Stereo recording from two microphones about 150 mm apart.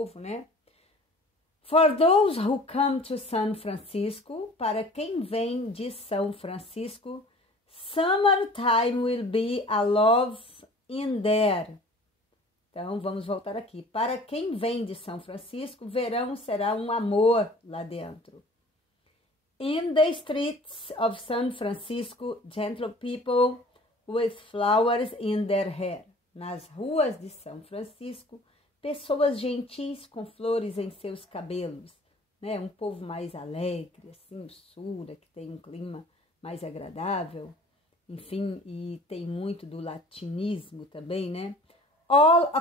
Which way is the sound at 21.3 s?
40° left (ahead or behind).